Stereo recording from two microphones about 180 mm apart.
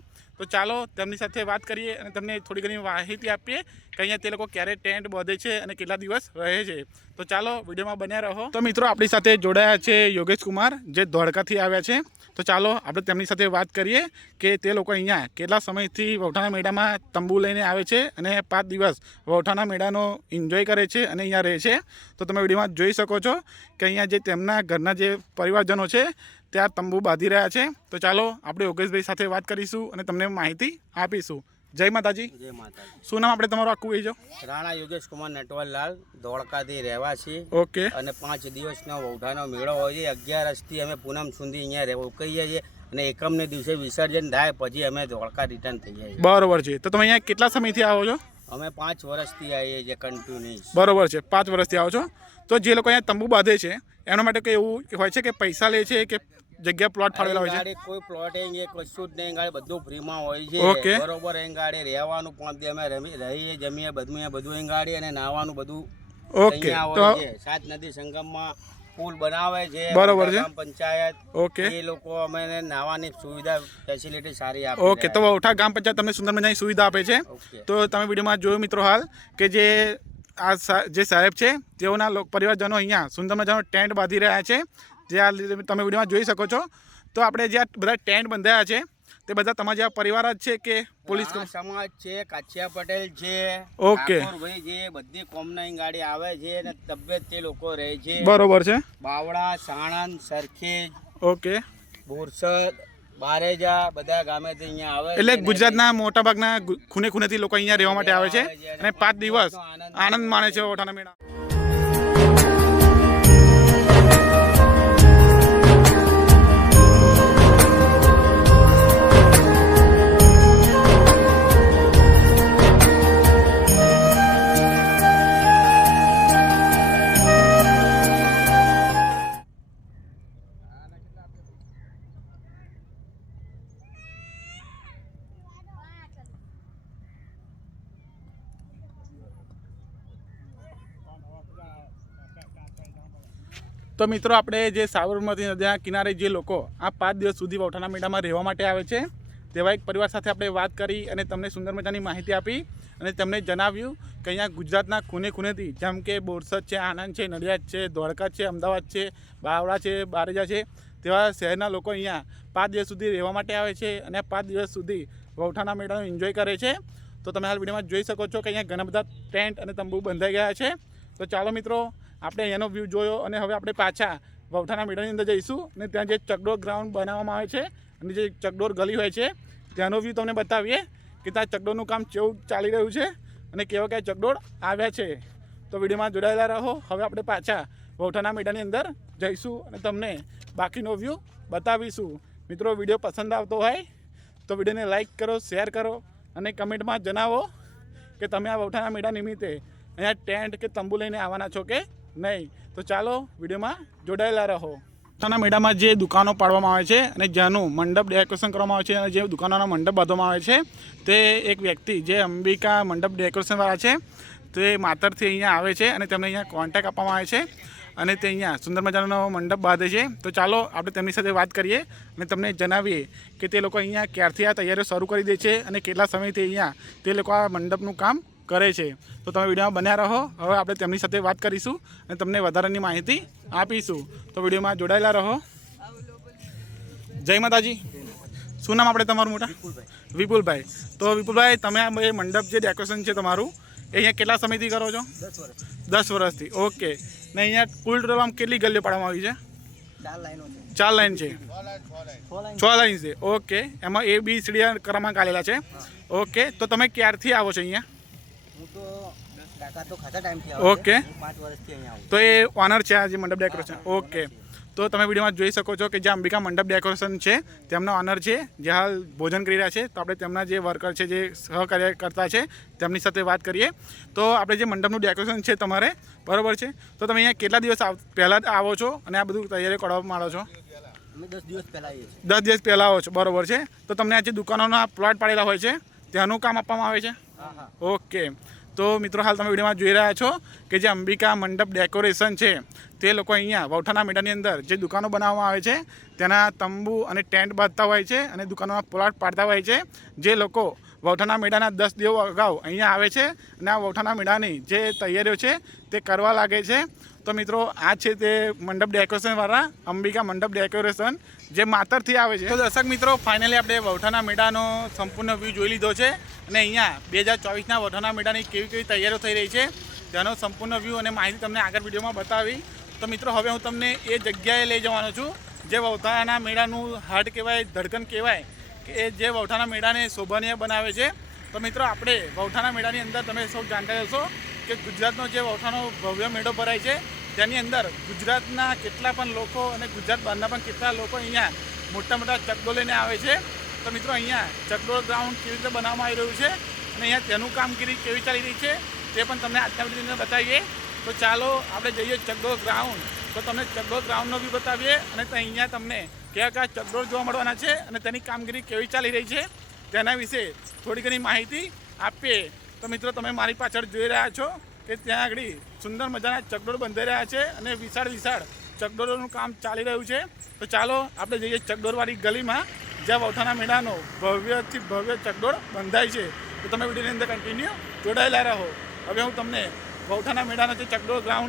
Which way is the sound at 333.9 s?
5° right (ahead or behind).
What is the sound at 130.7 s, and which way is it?
Vehicle, 70° right (ahead or behind).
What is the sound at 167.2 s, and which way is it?
Speech, centre (ahead or behind).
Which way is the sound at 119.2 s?
Centre (ahead or behind).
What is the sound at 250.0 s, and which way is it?
Speech, 20° right (ahead or behind).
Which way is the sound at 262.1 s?
10° right (ahead or behind).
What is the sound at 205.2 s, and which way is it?
A man's voice, 35° right (ahead or behind).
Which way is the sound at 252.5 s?
Centre (ahead or behind).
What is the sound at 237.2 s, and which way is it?
A man's voice, 15° right (ahead or behind).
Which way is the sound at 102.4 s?
45° right (ahead or behind).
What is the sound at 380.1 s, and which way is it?
Speech, centre (ahead or behind).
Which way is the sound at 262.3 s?
10° right (ahead or behind).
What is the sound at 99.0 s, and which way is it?
A man's voice, 15° right (ahead or behind).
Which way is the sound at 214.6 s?
15° right (ahead or behind).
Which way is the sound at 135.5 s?
20° right (ahead or behind).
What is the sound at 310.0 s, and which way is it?
Speech, 10° right (ahead or behind).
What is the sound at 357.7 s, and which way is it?
Speech, centre (ahead or behind).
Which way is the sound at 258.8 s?
15° right (ahead or behind).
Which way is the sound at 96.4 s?
20° right (ahead or behind).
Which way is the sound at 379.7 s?
15° right (ahead or behind).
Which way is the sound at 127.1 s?
Centre (ahead or behind).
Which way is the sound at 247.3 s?
10° left (ahead or behind).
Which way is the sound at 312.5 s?
Centre (ahead or behind).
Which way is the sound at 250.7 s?
5° right (ahead or behind).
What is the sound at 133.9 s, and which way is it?
Baby cry, 35° right (ahead or behind).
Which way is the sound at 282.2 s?
15° right (ahead or behind).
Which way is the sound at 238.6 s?
15° right (ahead or behind).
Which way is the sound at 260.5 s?
5° right (ahead or behind).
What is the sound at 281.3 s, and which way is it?
Speech, 30° right (ahead or behind).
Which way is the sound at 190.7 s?
Centre (ahead or behind).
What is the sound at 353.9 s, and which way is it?
Speech, centre (ahead or behind).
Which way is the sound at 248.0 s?
5° right (ahead or behind).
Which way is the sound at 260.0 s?
30° right (ahead or behind).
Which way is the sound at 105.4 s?
Centre (ahead or behind).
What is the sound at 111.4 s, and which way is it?
Music, centre (ahead or behind).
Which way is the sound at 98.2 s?
15° left (ahead or behind).